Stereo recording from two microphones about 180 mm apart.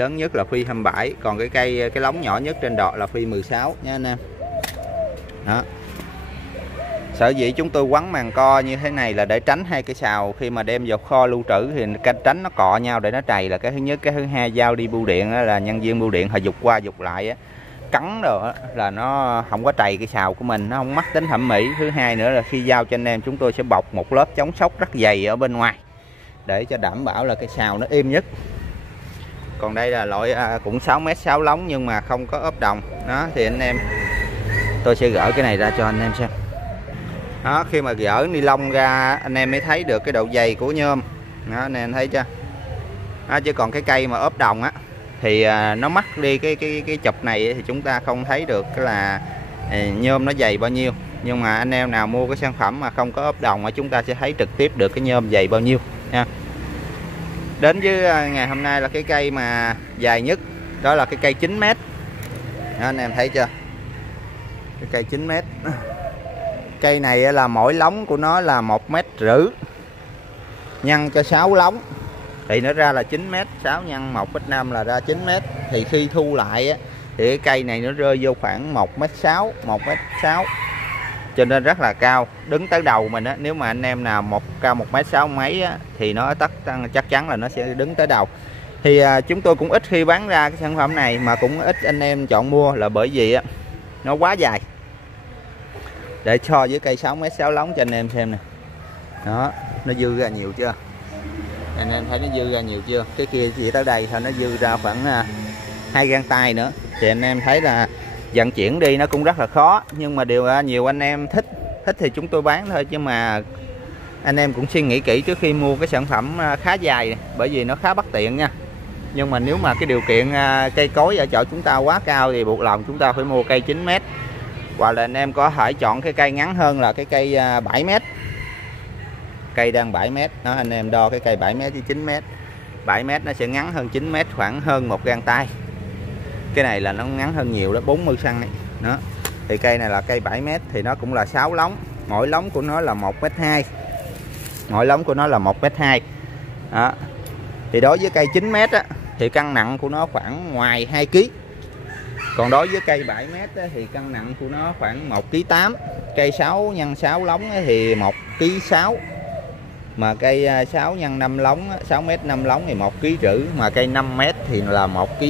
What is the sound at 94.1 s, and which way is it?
Speech, 10° left (ahead or behind).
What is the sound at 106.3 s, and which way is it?
Speech, 30° left (ahead or behind).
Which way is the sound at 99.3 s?
20° left (ahead or behind).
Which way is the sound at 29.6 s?
5° left (ahead or behind).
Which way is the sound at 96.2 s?
10° left (ahead or behind).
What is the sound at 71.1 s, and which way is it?
Speech, 25° left (ahead or behind).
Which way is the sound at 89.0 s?
15° left (ahead or behind).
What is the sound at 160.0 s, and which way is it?
Speech, 35° left (ahead or behind).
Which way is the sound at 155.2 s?
35° left (ahead or behind).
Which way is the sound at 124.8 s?
10° right (ahead or behind).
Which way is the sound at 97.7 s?
35° left (ahead or behind).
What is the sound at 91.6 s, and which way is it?
Speech, 30° left (ahead or behind).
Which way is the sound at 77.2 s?
10° left (ahead or behind).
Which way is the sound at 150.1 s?
25° left (ahead or behind).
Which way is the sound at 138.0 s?
50° left (ahead or behind).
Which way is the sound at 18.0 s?
10° right (ahead or behind).